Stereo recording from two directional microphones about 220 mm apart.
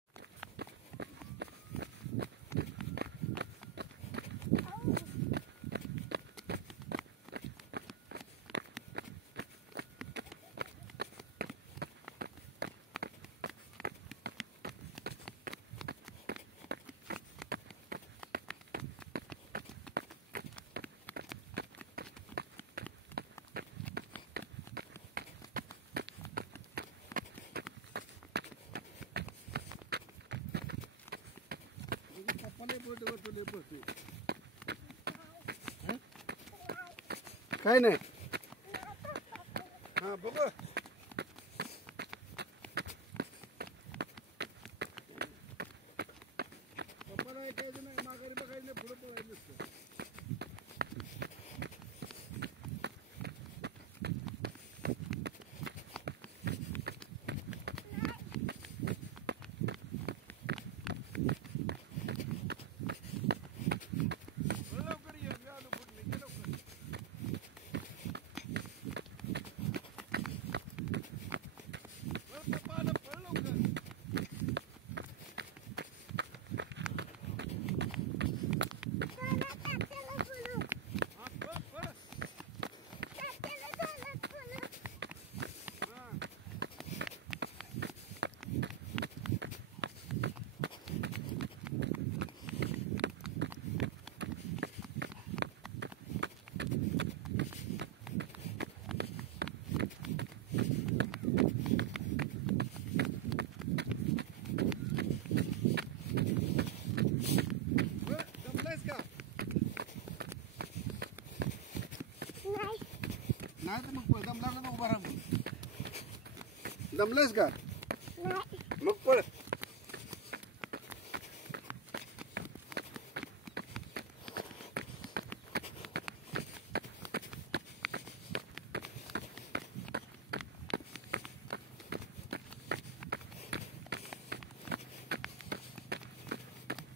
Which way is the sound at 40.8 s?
50° right (ahead or behind).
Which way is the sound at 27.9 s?
45° right (ahead or behind).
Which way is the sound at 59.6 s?
50° right (ahead or behind).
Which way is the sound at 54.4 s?
45° right (ahead or behind).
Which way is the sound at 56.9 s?
45° right (ahead or behind).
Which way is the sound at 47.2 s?
50° right (ahead or behind).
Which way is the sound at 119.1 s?
45° right (ahead or behind).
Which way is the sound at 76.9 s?
50° right (ahead or behind).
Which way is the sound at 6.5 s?
50° right (ahead or behind).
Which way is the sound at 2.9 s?
50° right (ahead or behind).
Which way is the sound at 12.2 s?
45° right (ahead or behind).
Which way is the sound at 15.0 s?
Centre (ahead or behind).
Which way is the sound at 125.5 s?
45° right (ahead or behind).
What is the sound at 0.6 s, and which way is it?
Run, 50° right (ahead or behind).